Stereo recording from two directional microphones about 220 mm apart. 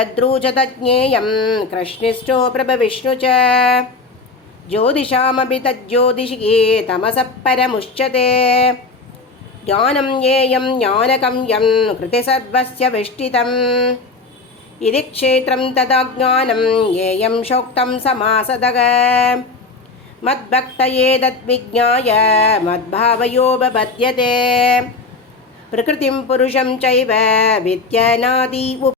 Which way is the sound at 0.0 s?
25° left (ahead or behind).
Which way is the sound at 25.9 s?
25° left (ahead or behind).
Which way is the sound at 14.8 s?
25° left (ahead or behind).